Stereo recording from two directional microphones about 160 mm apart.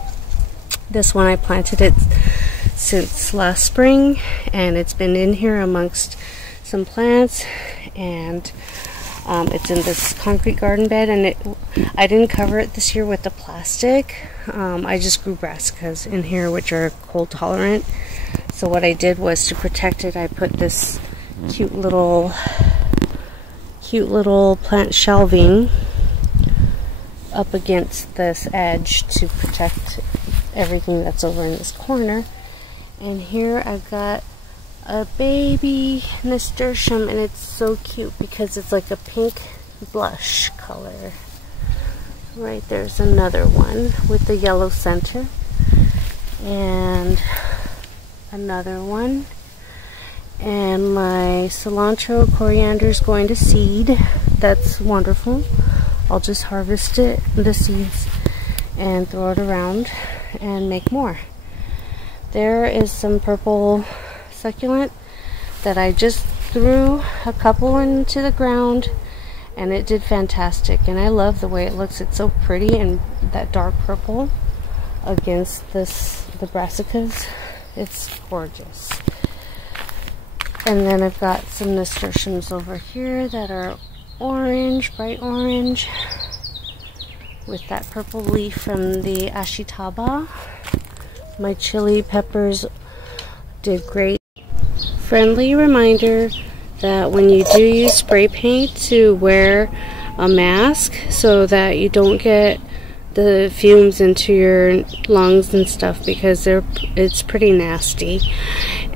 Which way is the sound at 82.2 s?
5° left (ahead or behind).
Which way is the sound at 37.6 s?
10° left (ahead or behind).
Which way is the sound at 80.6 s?
15° left (ahead or behind).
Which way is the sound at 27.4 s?
10° right (ahead or behind).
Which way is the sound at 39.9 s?
15° left (ahead or behind).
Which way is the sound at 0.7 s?
10° left (ahead or behind).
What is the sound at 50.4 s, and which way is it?
Speech, 15° left (ahead or behind).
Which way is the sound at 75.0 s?
15° left (ahead or behind).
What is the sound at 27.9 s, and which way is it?
Speech, 10° left (ahead or behind).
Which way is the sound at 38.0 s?
20° left (ahead or behind).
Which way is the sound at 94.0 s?
15° left (ahead or behind).